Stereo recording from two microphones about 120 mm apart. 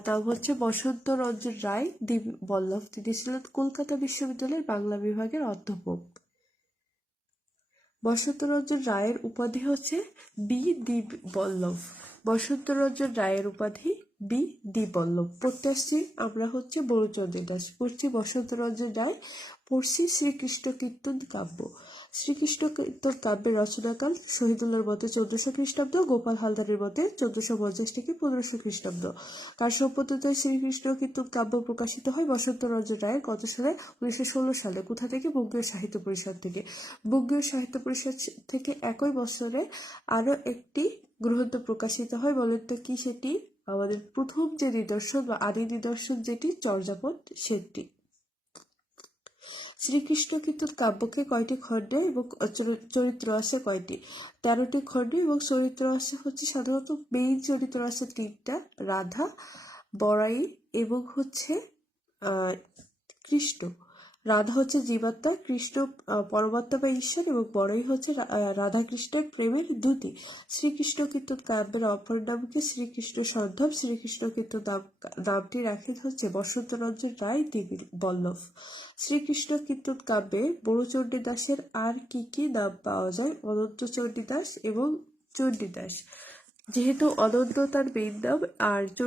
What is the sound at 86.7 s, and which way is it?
Speech, 10° left (ahead or behind).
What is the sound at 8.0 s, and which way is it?
Speech, 30° left (ahead or behind).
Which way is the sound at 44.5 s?
30° left (ahead or behind).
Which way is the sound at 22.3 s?
40° left (ahead or behind).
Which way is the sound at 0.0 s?
15° left (ahead or behind).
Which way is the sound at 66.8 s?
30° left (ahead or behind).